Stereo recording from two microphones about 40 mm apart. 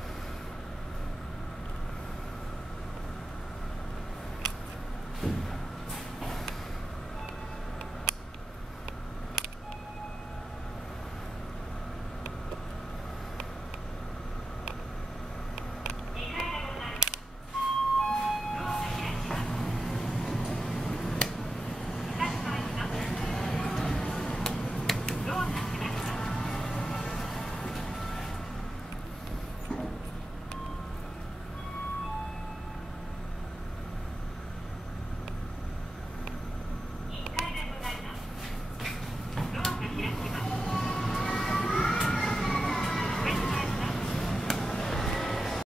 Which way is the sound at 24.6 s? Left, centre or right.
Left.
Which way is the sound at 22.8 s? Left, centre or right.
Centre.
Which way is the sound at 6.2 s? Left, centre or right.
Centre.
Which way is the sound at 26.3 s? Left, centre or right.
Centre.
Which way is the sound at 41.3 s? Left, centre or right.
Centre.